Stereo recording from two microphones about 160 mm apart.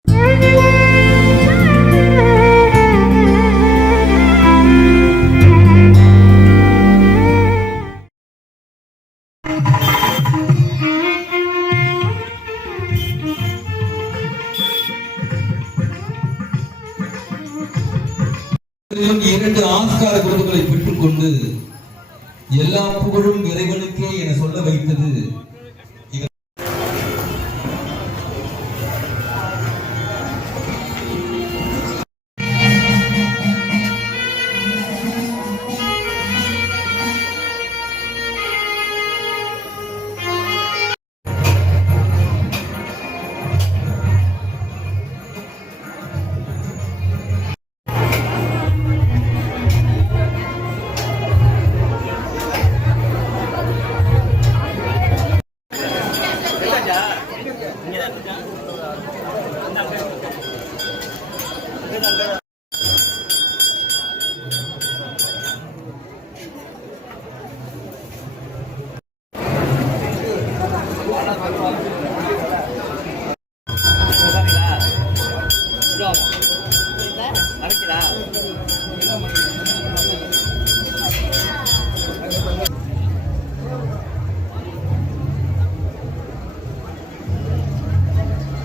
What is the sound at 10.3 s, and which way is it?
Music, 25° right (ahead or behind).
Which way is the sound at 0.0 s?
Centre (ahead or behind).